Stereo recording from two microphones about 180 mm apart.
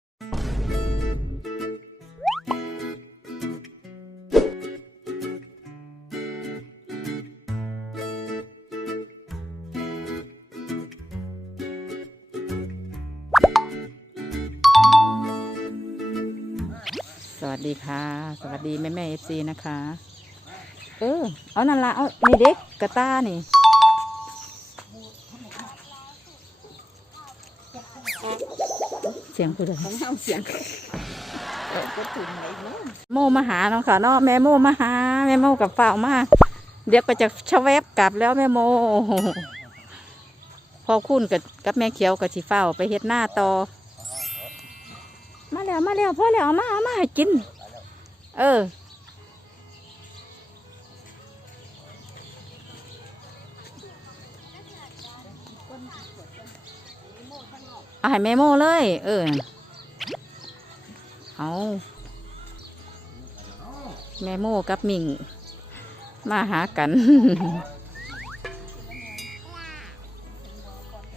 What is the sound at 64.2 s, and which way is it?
Speech, 5° right (ahead or behind).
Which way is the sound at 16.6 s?
Centre (ahead or behind).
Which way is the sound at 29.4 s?
75° left (ahead or behind).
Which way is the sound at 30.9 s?
Centre (ahead or behind).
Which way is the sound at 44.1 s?
Centre (ahead or behind).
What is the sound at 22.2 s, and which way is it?
Speech, centre (ahead or behind).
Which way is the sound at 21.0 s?
10° left (ahead or behind).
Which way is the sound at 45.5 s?
15° left (ahead or behind).